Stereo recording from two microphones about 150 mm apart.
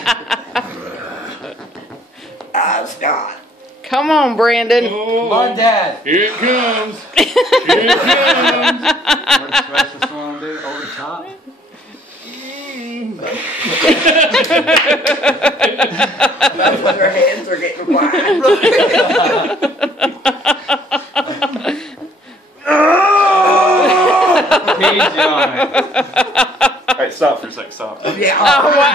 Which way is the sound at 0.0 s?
Centre (ahead or behind).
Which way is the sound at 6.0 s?
55° right (ahead or behind).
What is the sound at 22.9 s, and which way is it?
Groan, 10° left (ahead or behind).